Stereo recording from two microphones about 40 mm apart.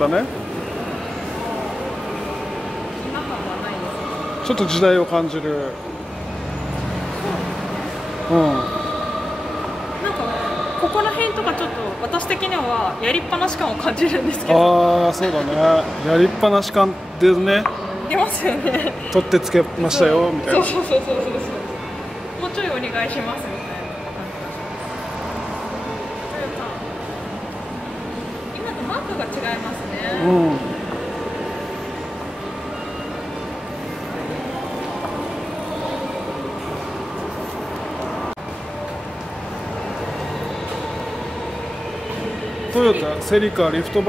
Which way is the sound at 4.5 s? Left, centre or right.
Centre.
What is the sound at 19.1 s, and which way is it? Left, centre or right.
Speech, centre.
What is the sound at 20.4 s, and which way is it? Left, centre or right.
Speech, left.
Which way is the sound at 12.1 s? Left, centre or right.
Left.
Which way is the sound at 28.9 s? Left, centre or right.
Left.